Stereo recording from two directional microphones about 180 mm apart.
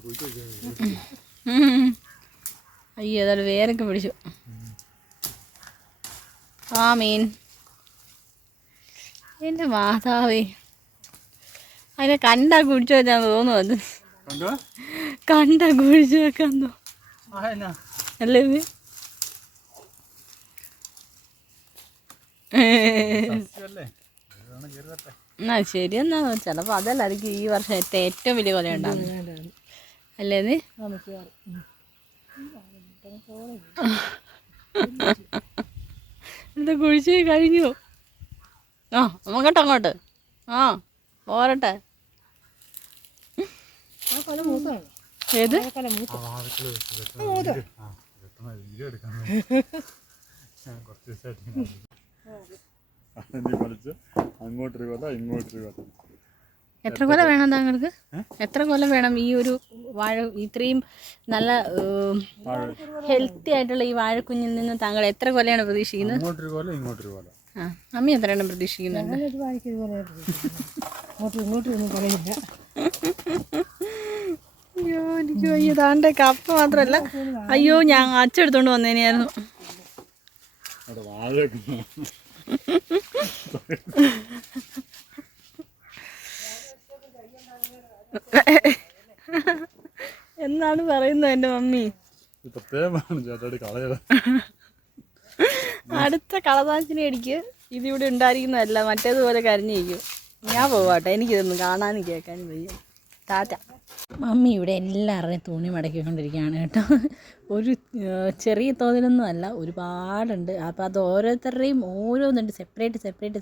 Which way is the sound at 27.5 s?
10° left (ahead or behind).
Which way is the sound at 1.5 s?
5° left (ahead or behind).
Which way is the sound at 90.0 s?
25° left (ahead or behind).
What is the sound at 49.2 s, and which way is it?
Speech, 40° left (ahead or behind).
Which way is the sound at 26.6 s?
10° right (ahead or behind).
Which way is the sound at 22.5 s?
Centre (ahead or behind).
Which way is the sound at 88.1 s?
10° left (ahead or behind).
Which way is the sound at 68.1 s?
5° right (ahead or behind).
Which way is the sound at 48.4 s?
Centre (ahead or behind).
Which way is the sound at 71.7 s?
50° right (ahead or behind).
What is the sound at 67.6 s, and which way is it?
Speech, 5° right (ahead or behind).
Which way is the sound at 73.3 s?
10° left (ahead or behind).